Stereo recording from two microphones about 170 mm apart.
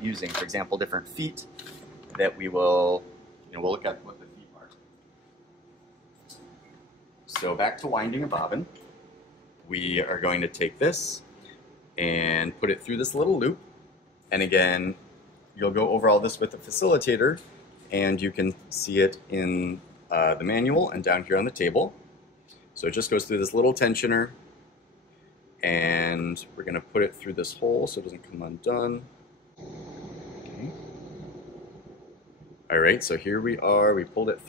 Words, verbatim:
using. For example, different feet that we will, you know, we'll look at what the feet are. So back to winding a bobbin, we are going to take this and put it through this little loop. And again, you'll go over all this with the facilitator, and you can see it in uh, the manual and down here on the table. So it just goes through this little tensioner, and we're going to put it through this hole so it doesn't come undone. Okay. All right, so here we are. We pulled it through.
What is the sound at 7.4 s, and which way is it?
Speech, 25° left (ahead or behind).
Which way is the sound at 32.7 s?
60° left (ahead or behind).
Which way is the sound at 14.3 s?
70° left (ahead or behind).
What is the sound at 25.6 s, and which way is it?
Speech, 65° left (ahead or behind).